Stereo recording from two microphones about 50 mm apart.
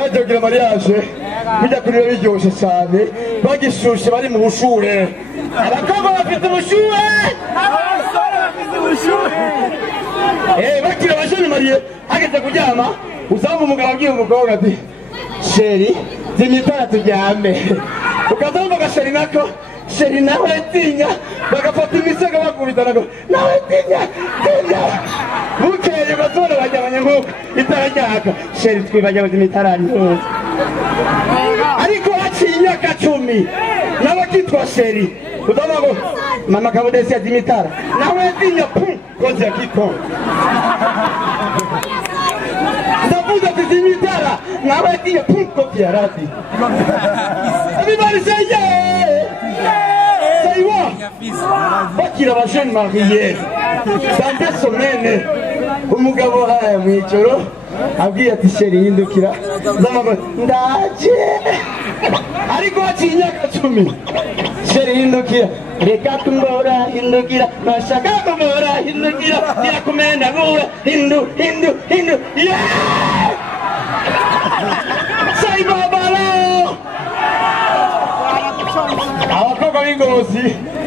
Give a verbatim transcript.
Bategura mariage bijya kuri biryoshe cyane bagishushe bari mu bushure abakobwa bafite ubushure abasore bafite ubushure eh bakira bashone mariye ageze kuryama uzamba umugabo abwiye umukobwa ati sheri zimitara tujyame ukazamba gasheri nako sheri nawe tinya bagafata imisego bakubitana ngo nawe tinya tinya bukeye bazora bajyabanye ngo itarajyaka sheri twibajya bazimitaranye ariko hacinya kacumi nawe kitwa sheri udoma ngo mama kabudesi azimitara nawe tinya pum koze akiko ndavuga tizimitara nawe tinya pum koze arati everybody say yeah. Say what? Bakira bashene mariye dans des semaines umugabo haye mwicoro abwiye ati sheri yindukira zamago ndaje ariko atinya kacumi sheri yindukira reka kumbora hindukira nashaka kumbora hindukira nirakumenda bura hindu hindu hindu yeah say babalo abakobwa b'ingozi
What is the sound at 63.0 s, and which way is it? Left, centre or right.
A man's voice, right.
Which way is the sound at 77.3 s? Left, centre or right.
Left.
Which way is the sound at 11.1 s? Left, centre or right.
Right.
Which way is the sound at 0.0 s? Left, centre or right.
Right.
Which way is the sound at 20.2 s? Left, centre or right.
Right.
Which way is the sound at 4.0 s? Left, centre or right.
Right.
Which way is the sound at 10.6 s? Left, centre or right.
Right.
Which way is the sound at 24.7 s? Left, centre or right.
Right.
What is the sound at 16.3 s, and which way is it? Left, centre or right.
A man's voice, right.